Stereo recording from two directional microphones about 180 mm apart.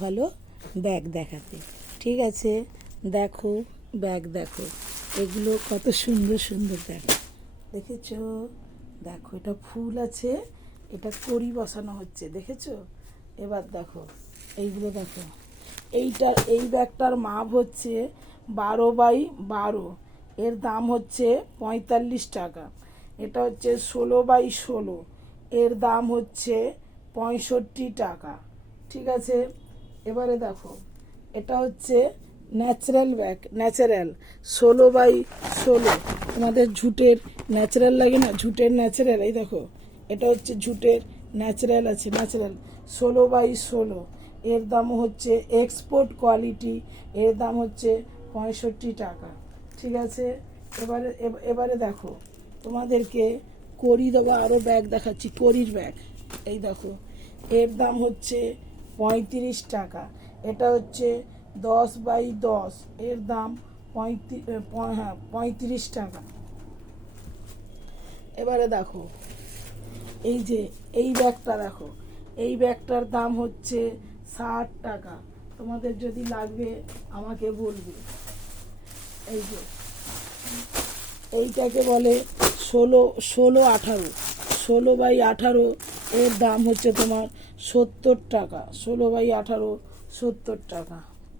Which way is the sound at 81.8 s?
40° right (ahead or behind).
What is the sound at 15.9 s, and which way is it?
Speech, 35° right (ahead or behind).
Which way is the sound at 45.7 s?
20° right (ahead or behind).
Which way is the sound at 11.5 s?
10° right (ahead or behind).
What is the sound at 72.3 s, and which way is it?
Speech, 5° right (ahead or behind).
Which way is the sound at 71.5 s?
15° right (ahead or behind).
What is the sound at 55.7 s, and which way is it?
Speech, 60° right (ahead or behind).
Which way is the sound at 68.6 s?
45° right (ahead or behind).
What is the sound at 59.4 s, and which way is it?
A woman's voice, 20° right (ahead or behind).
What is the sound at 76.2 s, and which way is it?
A woman's voice, 10° left (ahead or behind).